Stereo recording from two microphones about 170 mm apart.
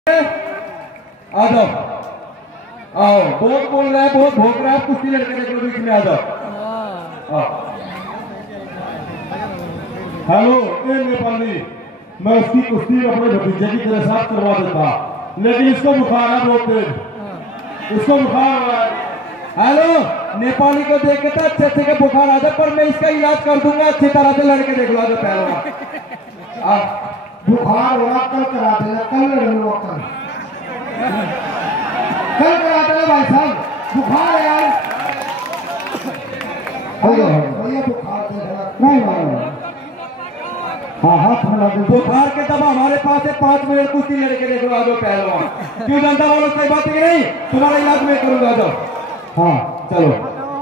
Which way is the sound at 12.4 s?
55° left (ahead or behind).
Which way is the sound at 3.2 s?
55° left (ahead or behind).